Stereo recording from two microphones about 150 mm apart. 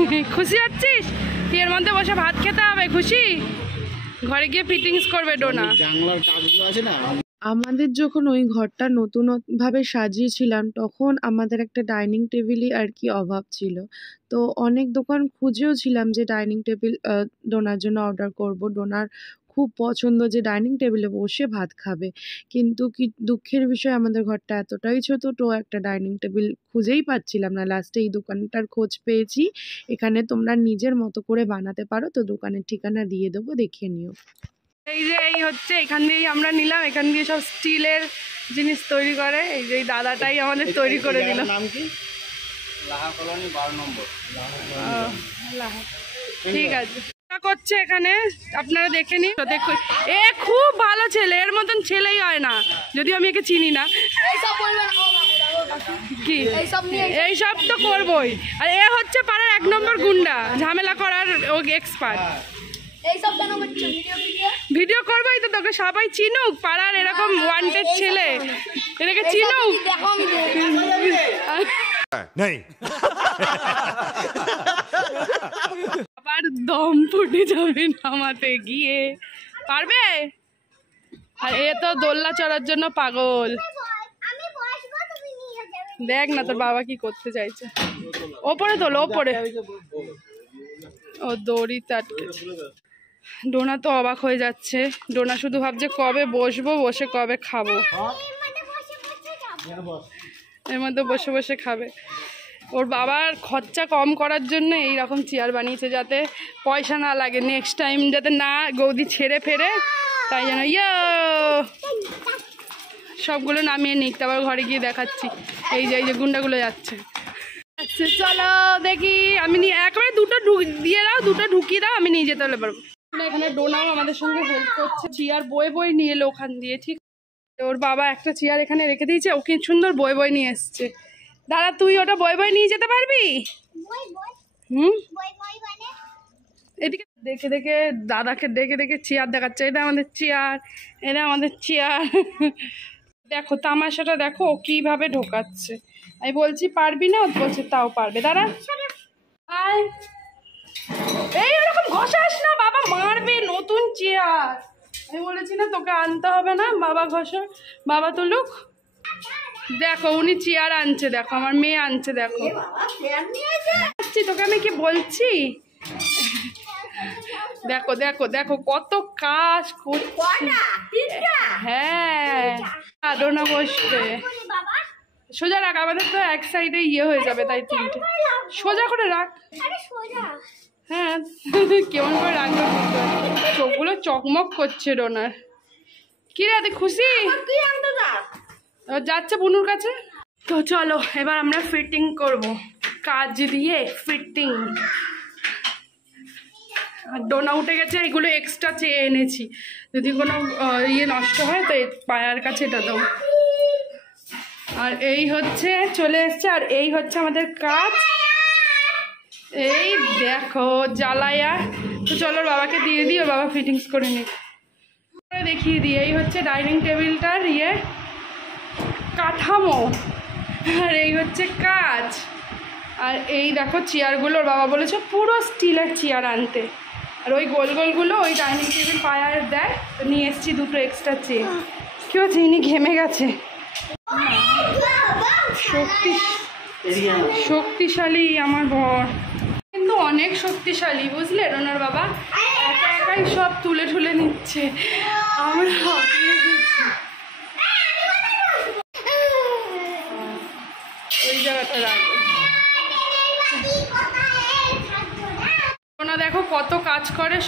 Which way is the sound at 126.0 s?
5° right (ahead or behind).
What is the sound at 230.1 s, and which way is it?
A woman's voice, centre (ahead or behind).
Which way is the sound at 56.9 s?
Centre (ahead or behind).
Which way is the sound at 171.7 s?
5° right (ahead or behind).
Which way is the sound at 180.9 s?
Centre (ahead or behind).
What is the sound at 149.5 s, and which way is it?
A woman's voice, centre (ahead or behind).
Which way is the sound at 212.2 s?
5° left (ahead or behind).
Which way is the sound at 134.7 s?
5° left (ahead or behind).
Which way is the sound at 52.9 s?
10° left (ahead or behind).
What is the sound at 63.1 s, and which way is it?
A woman's voice, 30° left (ahead or behind).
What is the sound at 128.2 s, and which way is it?
Speech, 20° left (ahead or behind).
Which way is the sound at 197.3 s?
15° left (ahead or behind).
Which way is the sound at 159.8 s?
5° left (ahead or behind).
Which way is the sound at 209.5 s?
Centre (ahead or behind).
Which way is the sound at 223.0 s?
5° right (ahead or behind).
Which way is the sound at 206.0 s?
10° left (ahead or behind).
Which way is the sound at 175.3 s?
5° right (ahead or behind).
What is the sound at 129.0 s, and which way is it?
Speech, 10° left (ahead or behind).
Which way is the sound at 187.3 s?
35° left (ahead or behind).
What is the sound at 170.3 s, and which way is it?
A child's voice, 25° left (ahead or behind).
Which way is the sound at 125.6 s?
20° right (ahead or behind).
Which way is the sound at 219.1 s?
5° right (ahead or behind).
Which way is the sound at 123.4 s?
50° right (ahead or behind).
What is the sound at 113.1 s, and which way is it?
Speech, centre (ahead or behind).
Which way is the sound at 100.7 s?
5° left (ahead or behind).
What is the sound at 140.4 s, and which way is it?
A woman's voice, 5° left (ahead or behind).